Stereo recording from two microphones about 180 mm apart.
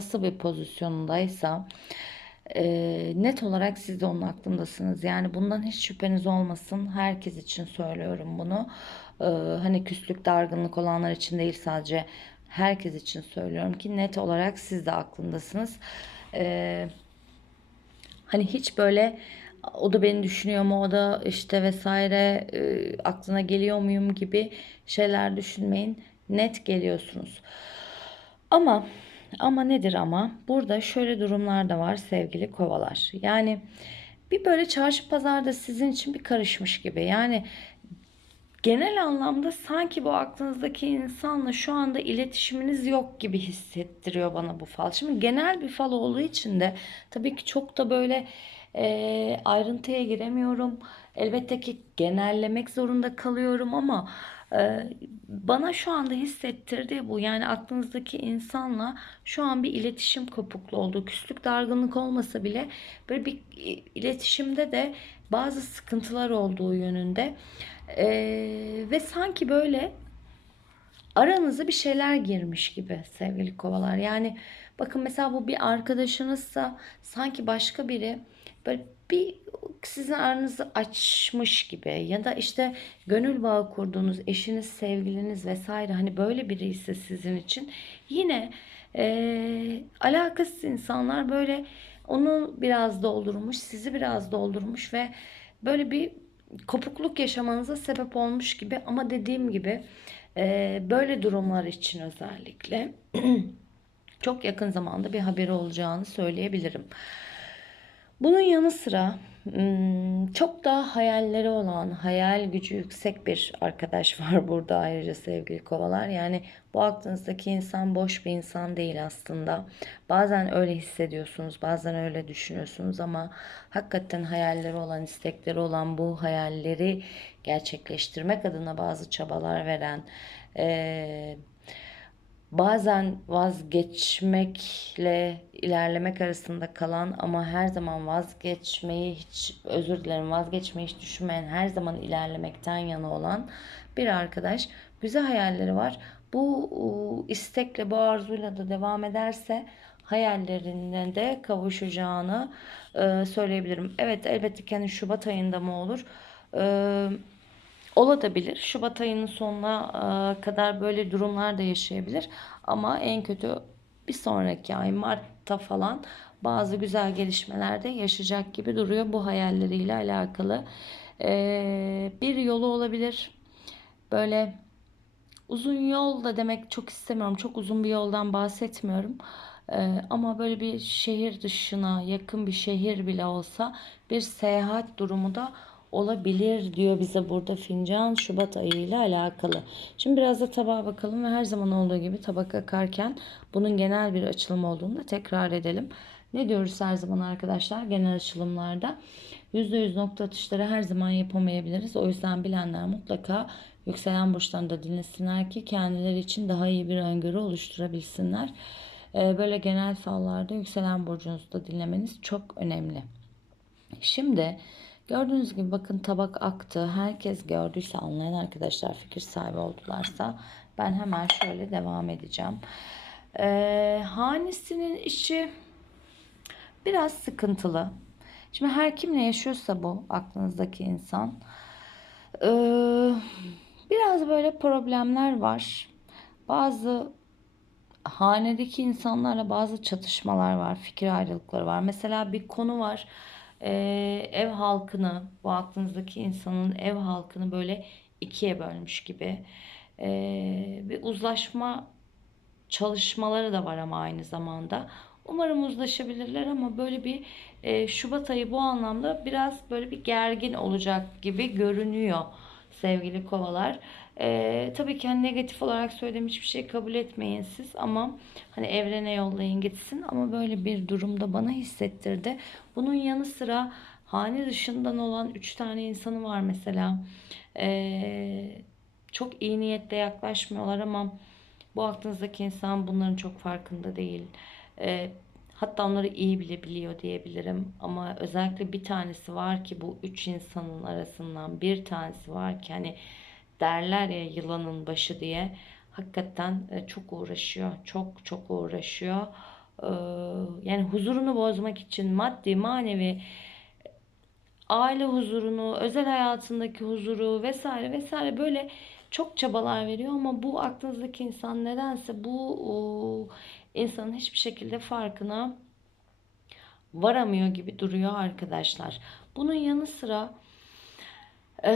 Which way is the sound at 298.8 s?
10° right (ahead or behind).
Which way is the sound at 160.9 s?
15° right (ahead or behind).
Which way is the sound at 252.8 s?
5° right (ahead or behind).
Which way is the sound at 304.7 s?
10° right (ahead or behind).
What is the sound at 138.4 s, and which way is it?
Speech, 20° right (ahead or behind).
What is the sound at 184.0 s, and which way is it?
Speech, 25° right (ahead or behind).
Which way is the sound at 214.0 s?
25° right (ahead or behind).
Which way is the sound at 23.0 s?
15° right (ahead or behind).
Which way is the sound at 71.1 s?
15° right (ahead or behind).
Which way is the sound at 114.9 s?
15° right (ahead or behind).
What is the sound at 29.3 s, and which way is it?
Speech, 15° right (ahead or behind).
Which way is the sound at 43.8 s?
5° right (ahead or behind).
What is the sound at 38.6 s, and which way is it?
Speech, 15° right (ahead or behind).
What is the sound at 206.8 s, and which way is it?
Speech, 35° right (ahead or behind).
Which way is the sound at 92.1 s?
15° right (ahead or behind).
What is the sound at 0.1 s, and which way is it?
Speech, 25° right (ahead or behind).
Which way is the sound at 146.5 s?
Centre (ahead or behind).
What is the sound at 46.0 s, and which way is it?
A woman's voice, 15° right (ahead or behind).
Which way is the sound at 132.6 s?
20° right (ahead or behind).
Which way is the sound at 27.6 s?
20° right (ahead or behind).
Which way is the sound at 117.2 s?
15° right (ahead or behind).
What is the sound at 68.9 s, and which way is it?
Speech, 15° right (ahead or behind).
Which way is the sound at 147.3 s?
20° right (ahead or behind).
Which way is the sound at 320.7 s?
10° right (ahead or behind).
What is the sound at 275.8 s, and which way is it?
A woman's voice, 10° right (ahead or behind).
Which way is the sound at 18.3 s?
15° right (ahead or behind).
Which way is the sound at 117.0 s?
Centre (ahead or behind).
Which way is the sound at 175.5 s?
25° right (ahead or behind).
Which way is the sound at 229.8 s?
15° right (ahead or behind).